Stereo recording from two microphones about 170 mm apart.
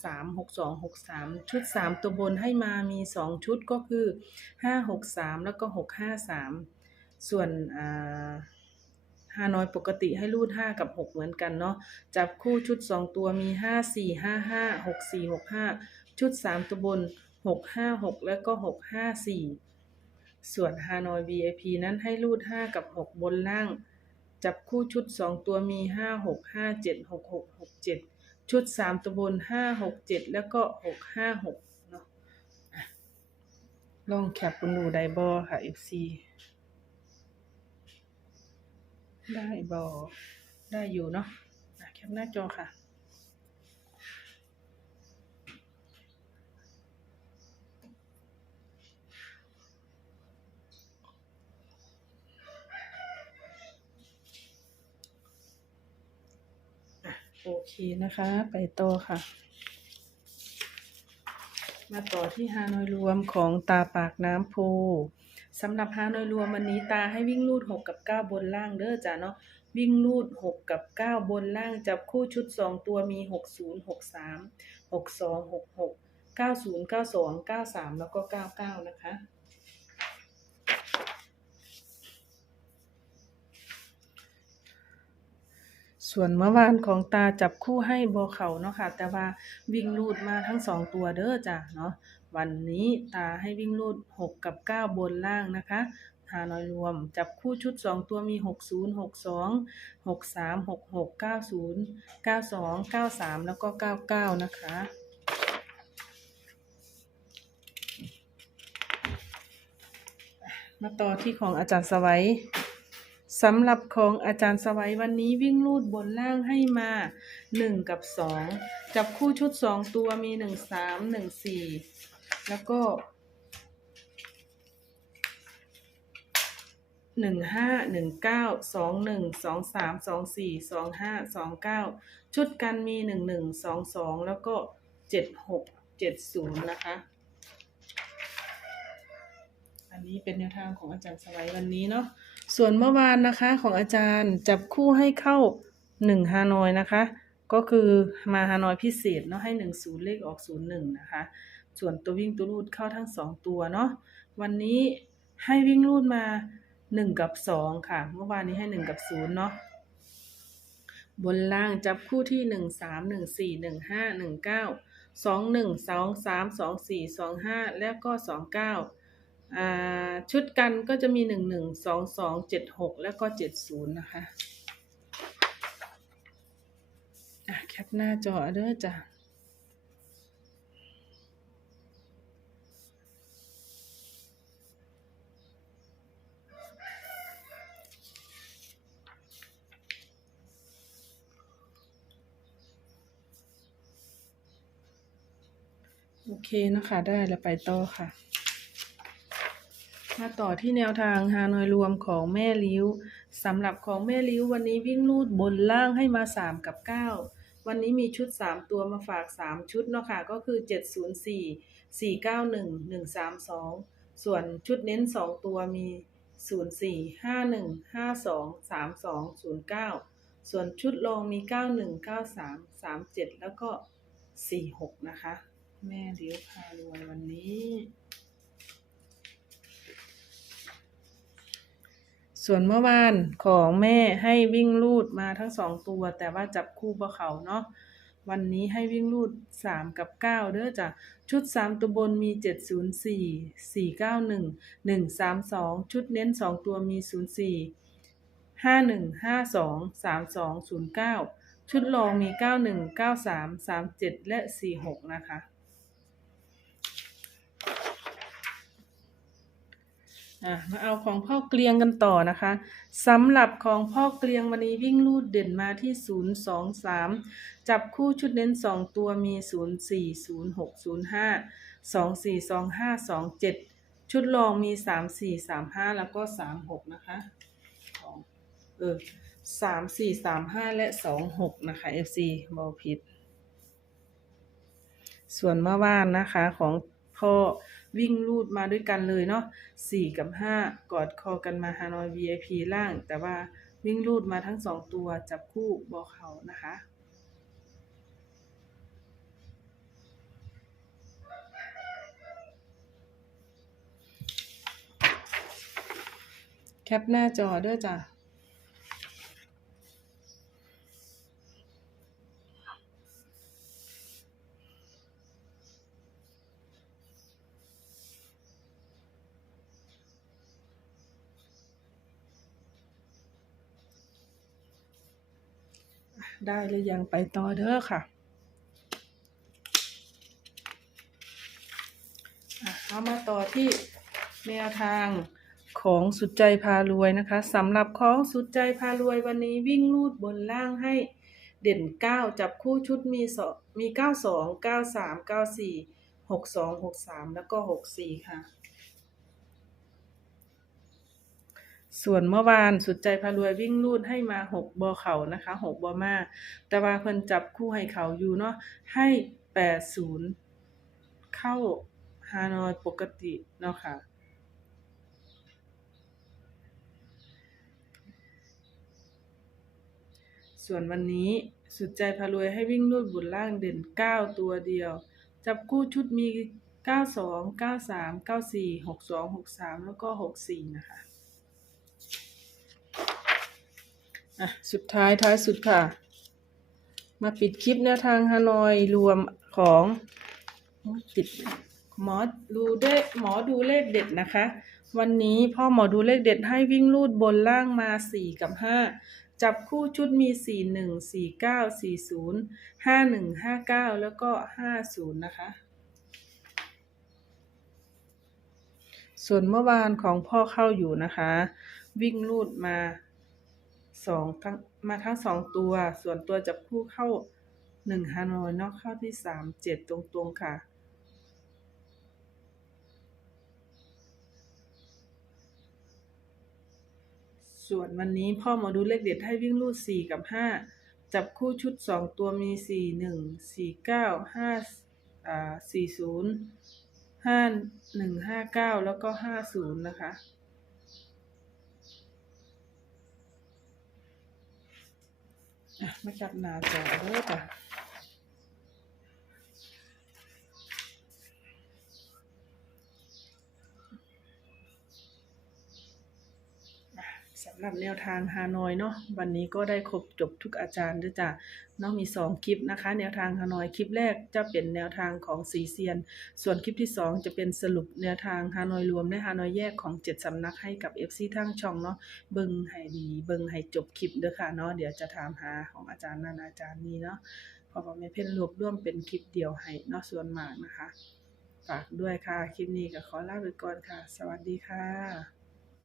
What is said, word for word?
สาม หกสอง หกสามชุดสามตัวบนให้มามีสองชุดก็คือห้า หกสามแล้วก็หกห้าสามส่วนอ่าฮานอยปกติให้รูดห้ากับหกเหมือนกันเนาะจับคู่ชุดสองตัวมีห้า สี่ ห้า ห้า หก สี่ หก ห้าชุดสามตัวบนหก ห้า หกแล้วก็หก ห้า สี่ส่วนฮานอย วี ไอ พี นั้นให้รูดห้ากับหกบนล่างจับคู่ชุดสองตัวมีห้า หก ห้า เจ็ด หก หก หก เจ็ดชุดสามตัวบนห้า หก เจ็ดแล้วก็หก ห้า หกเนาะลองแคปกันดูได้บ่ค่ะ เอฟ ซี ได้บ่ได้อยู่เนาะแคปหน้าจอค่ะโอเคนะคะไปต่อค่ะมาต่อที่ฮานอยรวมของตาปากน้ำโพสำหรับฮานอยรวมวันนี้ตาให้วิ่งลูดหกกับเก้าบนล่างเด้อจ้ะเนาะวิ่งลูดหกกับเก้าบนล่างจับคู่ชุดสองตัวมีหก ศูนย์ หก สาม หก สอง หก หก เก้า ศูนย์ เก้า สอง เก้า สามแล้วก็เก้า เก้านะคะส่วนเมื่อวานของตาจับคู่ให้บ่เข่าเนาะค่ะแต่ว่าวิ่งลูดมาทั้งสองตัวเด้อจ้ะเนาะวันนี้ตาให้วิ่งลูดหกกับเก้าบนล่างนะคะฮานอยรวมจับคู่ชุดสองตัวมีหก ศูนย์ หก สอง หก สาม หก หก เก้า ศูนย์ เก้า สอง เก้า สามแล้วก็เก้า เก้านะคะมาต่อที่ของอาจารย์สวัยสำหรับของอาจารย์สวัยวันนี้วิ่งลูดบนล่างให้มาหนึ่งกับสองจับคู่ชุดสองตัวมีหนึ่ง สาม หนึ่ง สี่แล้วก็หนึ่ง ห้า หนึ่ง เก้า สอง หนึ่ง สอง สาม สอง สี่ สอง ห้า สอง เก้าชุดกันมีหนึ่ง หนึ่ง สอง สองแล้วก็เจ็ด หก เจ็ด ศูนย์นะคะอันนี้เป็นแนวทางของอาจารย์สวัยวันนี้เนาะส่วนเมื่อวานนะคะของอาจารย์จับคู่ให้เข้าหนึ่งฮานอยนะคะก็คือมาฮานอยพิเศษเนาะให้หนึ่งศูนย์เลขออกศูนย์หนึ่งนะคะส่วนตัววิ่งตัวรูดเข้าทั้งสองตัวเนาะวันนี้ให้วิ่งรูดมาหนึ่งกับสองค่ะเมื่อวานนี้ให้หนึ่งกับศูนย์เนาะบนล่างจับคู่ที่หนึ่ง สาม หนึ่ง สี่ หนึ่ง ห้า หนึ่ง เก้า สอง หนึ่ง สอง สาม สอง สี่ สอง ห้าแล้วก็สอง เก้าอ่าชุดกันก็จะมีหนึ่ง หนึ่ง สอง สอง เจ็ด หกแล้วก็เจ็ด ศูนย์นะคะอ่ะแคปหน้าจอเด้อจ้ะโอเคนะคะได้แล้วไปต่อค่ะมาต่อที่แนวทางฮานอยรวมของแม่ลิ้วสำหรับของแม่ลิ้ววันนี้วิ่งลูดบนล่างให้มาสามกับเก้าวันนี้มีชุดสามตัวมาฝากสามชุดเนาะค่ะก็คือเจ็ด ศูนย์ สี่ สี่ เก้า หนึ่ง หนึ่ง สาม สองส่วนชุดเน้นสองตัวมีศูนย์ สี่ ห้า หนึ่ง ห้า สอง สาม สอง ศูนย์ เก้าส่วนชุดรองมีเก้า หนึ่ง เก้า สาม สาม เจ็ดแล้วก็สี่ หกนะคะแม่ลิ้วพารวยวันนี้ส่วนเมื่อวานของแม่ให้วิ่งลูดมาทั้งสองตัวแต่ว่าจับคู่บ่เขาเนาะวันนี้ให้วิ่งลูดสามกับเก้าเด้อจ้ะชุดสามตัวบนมีเจ็ด ศูนย์ สี่ สี่ เก้า หนึ่ง หนึ่ง สาม สองชุดเน้นสองตัวมีศูนย์ สี่ ห้า หนึ่ง ห้า สอง สาม สอง ศูนย์ เก้าชุดรองมีเก้า หนึ่ง เก้า สาม สาม เจ็ดและสี่ หกนะคะ อ่ะมาเอาของพ่อเกลียงกันต่อนะคะสำหรับของพ่อเกลียงวันนี้วิ่งลูดเด่นมาที่ศูนย์ สอง สามจับคู่ชุดเน้นสองตัวมีศูนย์ สี่ ศูนย์ หก ศูนย์ ห้า สอง สี่ สอง ห้า สอง เจ็ดชุดรองมีสาม สี่ สาม ห้าแล้วก็สาม หกนะคะเออสาม สี่ สาม ห้าและสอง หกนะคะ เอฟ ซี บ่ผิดส่วนเมื่อวานนะคะของพ่อวิ่งลูดมาด้วยกันเลยเนาะสี่กับห้ากอดคอกันมาฮานอย วี ไอ พี ล่างแต่ว่าวิ่งลูดมาทั้งสองตัวจับคู่บ่เขานะคะแคปหน้าจอเด้อจ้ะได้หรือยังไปต่อเด้อค่ะเอามาต่อที่แนวทางของสุดใจพารวยนะคะสำหรับของสุดใจพารวยวันนี้วิ่งลูดบนล่างให้เด่นเก้าจับคู่ชุดมีสองมีเก้า สอง เก้า สาม เก้า สี่ หก สอง หก สามแล้วก็หก สี่ค่ะส่วนเมื่อวานสุดใจพารวยวิ่งลูดให้มาหกบอเขานะคะหกบอมาแต่ว่าเพิ่นจับคู่ให้เขาอยู่เนาะให้แปดสิบเข้าฮานอยปกติเนาะค่ะส่วนวันนี้สุดใจพารวยให้วิ่งลูดบนล่างเด่นเก้าตัวเดียวจับคู่ชุดมีเก้า สอง เก้า สาม เก้า สี่ หก สอง หก สามแล้วก็หก สี่นะคะอ่ะสุดท้ายท้ายสุดค่ะมาปิดคลิปแนวทางฮานอยรวมของปิดหมอดูเด็ดหมอดูเลขเด็ดนะคะวันนี้พ่อหมอดูเลขเด็ดให้วิ่งลูดบนล่างมาสี่กับห้าจับคู่ชุดมีสี่ หนึ่ง สี่ เก้า สี่ ศูนย์ ห้า หนึ่ง ห้า เก้าแล้วก็ห้าศูนย์นะคะส่วนเมื่อวานของพ่อเข้าอยู่นะคะวิ่งลูดมาสองทั้งมาทั้งสองตัวส่วนตัวจับคู่เข้าหนึ่งฮานอยเนาะเข้าที่สาม เจ็ดตรงๆค่ะส่วนวันนี้พ่อหมอดูเลขเด็ดให้วิ่งลูดสี่กับห้าจับคู่ชุดสองตัวมีสี่ หนึ่ง สี่ เก้า ห้าอ่าสี่ ศูนย์ ห้า หนึ่ง ห้า เก้าแล้วก็ห้าศูนย์นะคะมาจับหน้าจอเด้อจ้ะสำหรับแนวทางฮานอยเนาะวันนี้ก็ได้ครบจบทุกอาจารย์ด้วยจ้ะเนาะมีสองคลิปนะคะแนวทางฮานอยคลิปแรกจะเป็นแนวทางของสีเซียนส่วนคลิปที่สองจะเป็นสรุปแนวทางฮานอยรวมและฮานอยแยกของเจ็ดสำนักให้กับ เอฟ ซี ทั้งช่องเนาะเบิ่งให้ดีเบิ่งให้จบคลิปเด้อค่ะเนาะเดี๋ยวจะถามหาของอาจารย์นั้นอาจารย์นี้เนาะเพราะว่าไม่เพิ่นรวบรวมเป็นคลิปเดียวให้เนาะส่วนมากนะคะฝากด้วยค่ะคลิปนี้ก็ขอลาไปก่อนค่ะสวัสดีค่ะ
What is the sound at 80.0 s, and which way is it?
Cricket, centre (ahead or behind).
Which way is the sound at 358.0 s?
Centre (ahead or behind).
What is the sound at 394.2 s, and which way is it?
Speech, 50° right (ahead or behind).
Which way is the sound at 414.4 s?
15° right (ahead or behind).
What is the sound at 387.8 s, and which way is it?
Speech, 20° right (ahead or behind).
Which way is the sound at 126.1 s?
Centre (ahead or behind).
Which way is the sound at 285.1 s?
30° right (ahead or behind).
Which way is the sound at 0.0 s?
Centre (ahead or behind).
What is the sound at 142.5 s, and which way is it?
Speech, 50° right (ahead or behind).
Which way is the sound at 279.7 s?
Centre (ahead or behind).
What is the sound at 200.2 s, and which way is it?
Speech, centre (ahead or behind).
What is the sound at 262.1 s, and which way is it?
Speech, 5° right (ahead or behind).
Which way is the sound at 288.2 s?
15° right (ahead or behind).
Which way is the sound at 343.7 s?
15° right (ahead or behind).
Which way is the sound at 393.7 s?
40° right (ahead or behind).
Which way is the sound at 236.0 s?
15° right (ahead or behind).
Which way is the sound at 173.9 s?
40° right (ahead or behind).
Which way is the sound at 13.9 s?
15° right (ahead or behind).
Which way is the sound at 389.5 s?
10° right (ahead or behind).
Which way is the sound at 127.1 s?
5° right (ahead or behind).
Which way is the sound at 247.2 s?
15° right (ahead or behind).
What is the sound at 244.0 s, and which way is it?
Speech, 10° right (ahead or behind).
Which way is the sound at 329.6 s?
Centre (ahead or behind).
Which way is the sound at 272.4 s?
Centre (ahead or behind).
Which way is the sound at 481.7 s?
5° right (ahead or behind).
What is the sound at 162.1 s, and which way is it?
Speech, 20° right (ahead or behind).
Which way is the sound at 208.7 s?
10° right (ahead or behind).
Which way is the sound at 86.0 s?
30° right (ahead or behind).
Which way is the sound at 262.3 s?
15° right (ahead or behind).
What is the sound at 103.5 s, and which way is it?
Speech, 20° right (ahead or behind).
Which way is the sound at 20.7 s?
15° right (ahead or behind).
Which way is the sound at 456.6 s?
Centre (ahead or behind).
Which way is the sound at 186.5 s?
Centre (ahead or behind).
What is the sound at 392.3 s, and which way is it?
Speech, centre (ahead or behind).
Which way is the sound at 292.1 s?
15° right (ahead or behind).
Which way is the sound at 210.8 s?
Centre (ahead or behind).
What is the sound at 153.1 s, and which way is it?
Speech, centre (ahead or behind).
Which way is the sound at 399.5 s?
5° right (ahead or behind).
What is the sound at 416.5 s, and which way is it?
Speech, 5° right (ahead or behind).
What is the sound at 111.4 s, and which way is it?
Speech, 25° right (ahead or behind).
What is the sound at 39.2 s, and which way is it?
Speech, centre (ahead or behind).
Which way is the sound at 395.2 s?
25° right (ahead or behind).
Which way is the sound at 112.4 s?
Centre (ahead or behind).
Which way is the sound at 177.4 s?
55° right (ahead or behind).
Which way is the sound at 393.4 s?
Centre (ahead or behind).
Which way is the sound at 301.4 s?
Centre (ahead or behind).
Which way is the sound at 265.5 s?
15° right (ahead or behind).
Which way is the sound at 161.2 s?
20° right (ahead or behind).